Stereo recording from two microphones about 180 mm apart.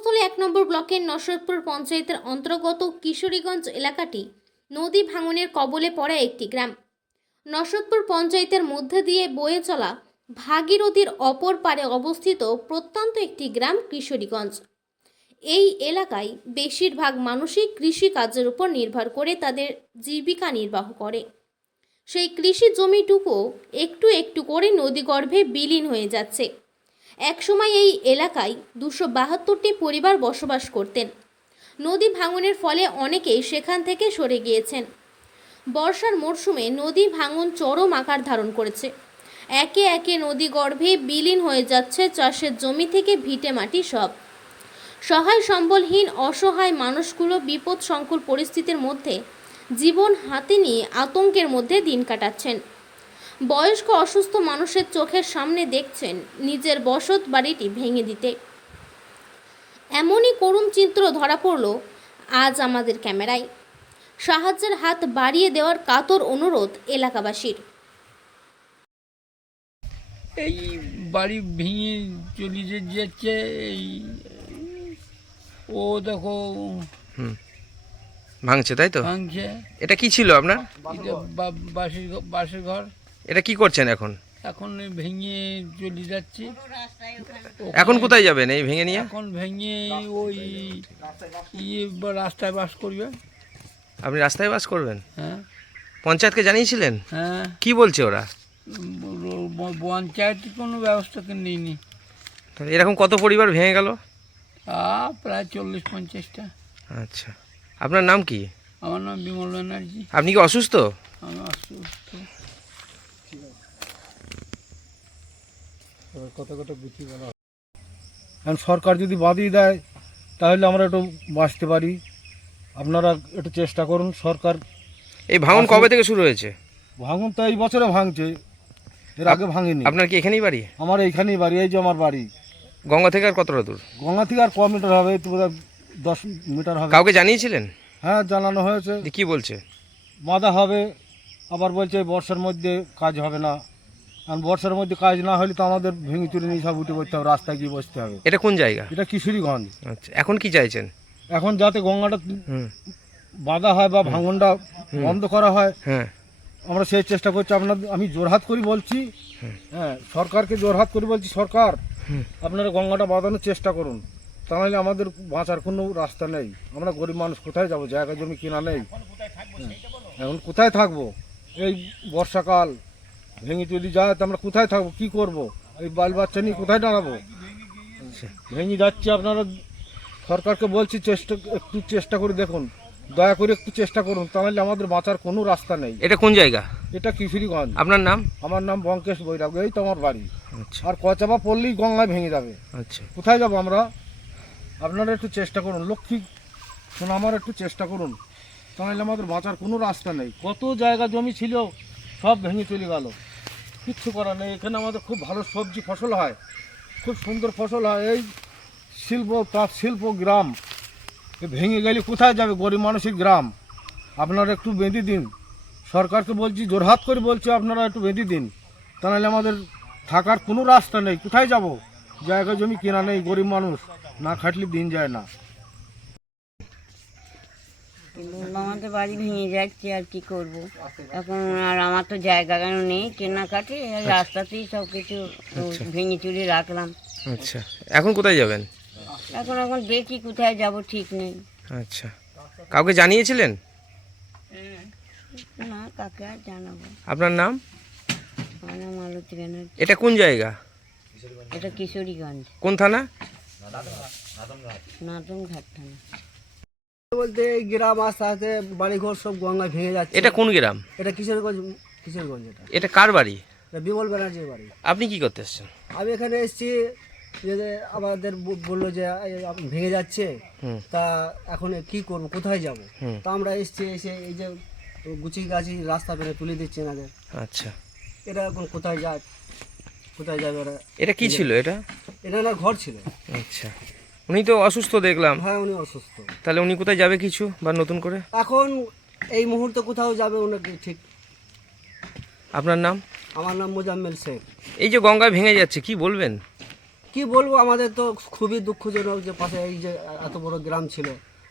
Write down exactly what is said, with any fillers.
এক নম্বর ব্লকের নসরতপুর পঞ্চায়েতের অন্তর্গত কিশোরীগঞ্জ এলাকাটি নদী ভাঙনের কবলে পড়া একটি গ্রাম। নসরতপুর পঞ্চায়েতের মধ্যে দিয়ে বয়ে চলা ভাগীরথীর অপর পারে অবস্থিত প্রত্যন্ত একটি গ্রাম কিশোরীগঞ্জ। এই এলাকায় বেশিরভাগ মানুষই কৃষিকাজের উপর নির্ভর করে তাদের জীবিকা নির্বাহ করে। সেই কৃষি জমিটুকু একটু একটু করে নদীগর্ভে বিলীন হয়ে যাচ্ছে। একসময় এই এলাকায় দুশো বাহাত্তরটি পরিবার বসবাস করতেন। নদী ভাঙনের ফলে অনেকেই সেখান থেকে সরে গিয়েছেন। বর্ষার মরশুমে নদী ভাঙন চরম আকার ধারণ করেছে। একে একে নদীগর্ভে বিলীন হয়ে যাচ্ছে চাষের জমি থেকে ভিটে মাটি সব। সহায় সম্বলহীন অসহায় মানুষগুলো বিপদ সংকুল পরিস্থিতির মধ্যে জীবন হাতে নিয়ে আতঙ্কের মধ্যে দিন কাটাচ্ছেন। বয়স্ক অসুস্থ মানুষের চোখের সামনে দেখছেন নিজের বসত বাড়িটি ভেঙে দিতে। এমনই করুণ চিত্র ধরা পড়ল আজ আমাদের ক্যামেরায়। সাহায্যের হাত বাড়িয়ে দেওয়ার কাতর অনুরোধ এলাকাবাসীর। এই বাড়ি ভেঙে চলে যাচ্ছে। এই ও দেখো ভাঙছে, তাই তো? ভাঙছে। এটা কি ছিল আপনার? বাসের বাসের ঘর। এটা কি করছেন এখন? এখন ভেঙে চলে যাচ্ছি। এখন কোথায় যাবেন এই ভেঙে নিয়ে? এখন ভেঙে ওই ইয়ে রাস্তায় বাস করবে। আপনি রাস্তায় বাস করবেন? হ্যাঁ। পঞ্চায়েতকে জানিয়েছিলেন? হ্যাঁ। কি বলছে ওরা? পঞ্চায়েত কোনো ব্যবস্থা নেয়নি। এরকম কত পরিবার ভেঙে গেল? প্রায় চল্লিশ পঞ্চাশটা। আচ্ছা, আপনার নাম কি? আমার নাম বিমল ব্যানার্জি। আপনি কি অসুস্থ? আমি অসুস্থ। এখন সরকার যদি বাদিয়ে দেয় তাহলে আমরা একটু বাঁচতে পারি। আপনারা একটু চেষ্টা করুন। সরকার এই ভাঙন কবে থেকে শুরু হয়েছে? ভাঙন তো এই বছরে ভাঙছে, এর আগে ভাঙেনি। আপনার কি এখানেই বাড়ি? আমার এইখানেই বাড়ি। এই যে আমার বাড়ি। গঙ্গা থেকে আর কতটা দূর? গঙ্গা থেকে আর ক মিটার হবে? দশ মিটার হবে। কাউকে জানিয়েছিলেন? হ্যাঁ, জানানো হয়েছে। কি বলছে? বাধা হবে, আবার বলছে বর্ষার মধ্যে কাজ হবে না। কারণ বর্ষার মধ্যে কাজ না হলে তো আমাদের ভেঙে চুরে নিয়ে সব উঠে বসতে হবে, রাস্তায় গিয়ে বসতে হবে। এটা কোন জায়গা? এটা কিশোরীগঞ্জ। আচ্ছা, এখন কি চাইছেন? এখন যাতে গঙ্গাটা বাধা হয় বা ভাঙনটা বন্ধ করা হয়, হ্যাঁ আমরা সেই চেষ্টা করছি। আপনার আমি জোরহাত করি বলছি, হ্যাঁ সরকারকে জোরহাত করি বলছি, সরকার আপনারা গঙ্গাটা বাঁধানোর চেষ্টা করুন, তাহলে আমাদের বাঁচার কোনো রাস্তা নেই। আমরা গরিব মানুষ কোথায় যাব, জায়গা জমি কেনা নেই, এখন কোথায় থাকবো? এই বর্ষাকাল ভেঙে যদি যায় তো আমরা কোথায় থাকবো, কি করব? এই বাল বাচ্চা নিয়ে কোথায় দাঁড়াবো? ভেঙে যাচ্ছে। আপনারা সরকারকে বলছি চেষ্টা একটু চেষ্টা করে দেখুন, দয়া করে একটু চেষ্টা করুন, তাহলে আমাদের বাঁচার কোনো রাস্তা নেই। এটা কোন জায়গা? এটা কিশোরীগঞ্জ। আপনার নাম? আমার নাম বঙ্কেশ বৈরাগ, এই তো আমার বাড়ি। আর কচাপা পড়লেই গঙ্গায় ভেঙে যাবে। আচ্ছা, কোথায় যাব আমরা? আপনারা একটু চেষ্টা করুন, লক্ষ্মী শোনা আমার একটু চেষ্টা করুন, তাহলে আমাদের বাঁচার কোনো রাস্তা নেই। কত জায়গা জমি ছিল সব ভেঙে চলে গেল, কিচ্ছু করার নেই। এখানে আমাদের খুব ভালো সবজি ফসল হয়, খুব সুন্দর ফসল হয়। এই শিল্প তাঁত শিল্প গ্রাম ভেঙে গেলে কোথায় যাবে? গরিব মানুষের গ্রাম। আপনারা একটু বেঁধে দিন, সরকারকে বলছি, জোরহাত করে বলছি, আপনারা একটু বেঁধে দিন, তাহলে আমাদের থাকার কোনো রাস্তা নেই। কোথায় যাব? জায়গা জমি কেনা নেই, গরিব মানুষ, না খাটলে দিন যায় না। আমাদের বাড়ি ভেঙে যাচ্ছে, আর কি করব এখন? আর আমার তো জায়গা কেন নেই কেনাকাটি, রাস্তাতেই সব কিছু ভেঙে চুরি রাখলাম। আচ্ছা, এখন কোথায় যাবেন? এখন এখন দেখি কোথায় যাব, ঠিক নেই। আচ্ছা, কাউকে জানিয়েছিলেন? না, কাকে আর জানাবো। আপনার নাম? আমার নাম মালতী ব্যানার্জি। এটা কোন জায়গা? এটা কিশোরীগঞ্জ। কোন থানা? নাদনঘাট থানা। বলতে এই গ্রাম আস্তে আস্তে বাড়িঘর সব গঙ্গায় ভেঙে যাচ্ছে। এটা কোন গ্রাম? এটা কিশোরগঞ্জ। কিশোরগঞ্জ। এটা এটা কার বাড়ি? বিমল ব্যানার্জির বাড়ি। আপনি কি করতে এসেছেন? আমি এখানে এসেছি, যে আমাদের বললো যে ভেঙে যাচ্ছে, তা এখন কি করবো, কোথায় যাব? তা আমরা এসেছি, এসে এই যে গুছিয়ে গাছি রাস্তা পেরে তুলে দিচ্ছে এনাদের। আচ্ছা, এটা এখন কোথায় যায়, কোথায় যাবে ওরা? এটা কি ছিল? এটা এটা না ঘর ছিল। আচ্ছা, উনি তো অসুস্থ দেখলাম। হ্যাঁ, উনি অসুস্থ। তাহলে উনি কোথায় যাবে কিছু বা নতুন করে? এখন এই মুহূর্তে কোথাও যাবে ওনাকে ঠিক। আপনার নাম? আমার নাম মোজাম্মেল শেখ। এই যে গঙ্গায় ভেঙে যাচ্ছে, কি বলবেন? কি বলবো, আমাদের তো খুবই দুঃখজনক যে পাশে এই যে এত বড় গ্রাম ছিল,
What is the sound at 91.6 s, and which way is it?
Speech, 5° left (ahead or behind).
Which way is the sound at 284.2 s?
5° right (ahead or behind).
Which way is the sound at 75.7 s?
Centre (ahead or behind).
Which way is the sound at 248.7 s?
Centre (ahead or behind).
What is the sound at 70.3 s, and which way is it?
Speech, 5° left (ahead or behind).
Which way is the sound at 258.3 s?
25° left (ahead or behind).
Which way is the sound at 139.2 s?
Centre (ahead or behind).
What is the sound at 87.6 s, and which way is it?
Speech, 5° left (ahead or behind).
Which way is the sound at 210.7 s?
Centre (ahead or behind).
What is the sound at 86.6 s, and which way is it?
Speech, 65° left (ahead or behind).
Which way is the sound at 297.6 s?
30° left (ahead or behind).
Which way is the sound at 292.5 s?
Centre (ahead or behind).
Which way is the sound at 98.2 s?
20° left (ahead or behind).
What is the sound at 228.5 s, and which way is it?
Speech, 5° left (ahead or behind).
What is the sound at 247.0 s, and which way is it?
Speech, 5° left (ahead or behind).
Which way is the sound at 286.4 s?
Centre (ahead or behind).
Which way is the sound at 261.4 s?
25° left (ahead or behind).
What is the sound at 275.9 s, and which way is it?
Speech, 30° left (ahead or behind).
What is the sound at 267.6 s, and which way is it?
Speech, 30° left (ahead or behind).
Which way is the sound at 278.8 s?
25° left (ahead or behind).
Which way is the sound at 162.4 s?
5° left (ahead or behind).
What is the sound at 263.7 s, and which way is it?
Speech, 25° left (ahead or behind).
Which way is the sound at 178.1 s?
Centre (ahead or behind).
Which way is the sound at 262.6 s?
5° left (ahead or behind).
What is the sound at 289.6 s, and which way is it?
Speech, 30° left (ahead or behind).